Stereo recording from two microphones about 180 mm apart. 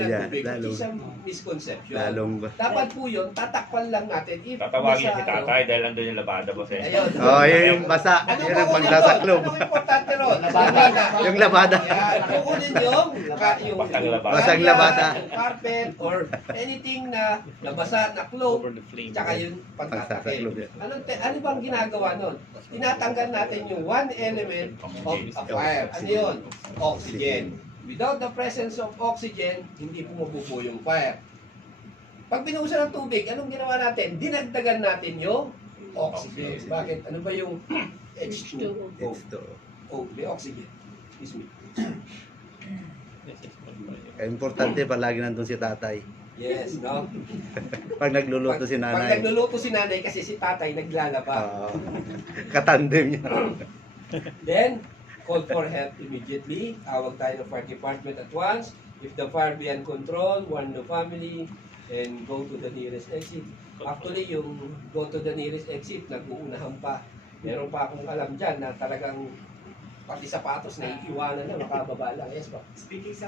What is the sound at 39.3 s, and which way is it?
Speech, 5° right (ahead or behind).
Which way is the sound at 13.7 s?
15° right (ahead or behind).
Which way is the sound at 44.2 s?
5° right (ahead or behind).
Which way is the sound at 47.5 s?
10° right (ahead or behind).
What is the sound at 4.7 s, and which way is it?
A man's voice, 15° right (ahead or behind).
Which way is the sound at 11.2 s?
Centre (ahead or behind).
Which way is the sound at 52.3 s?
5° right (ahead or behind).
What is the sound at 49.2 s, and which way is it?
Speech, 20° left (ahead or behind).